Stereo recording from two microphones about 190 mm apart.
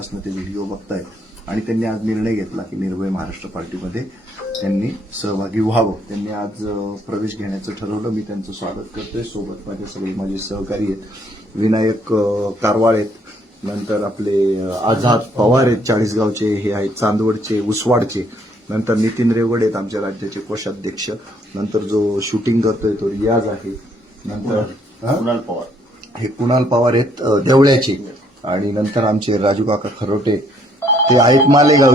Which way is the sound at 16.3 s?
15° right (ahead or behind).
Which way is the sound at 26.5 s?
25° right (ahead or behind).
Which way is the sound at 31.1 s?
20° right (ahead or behind).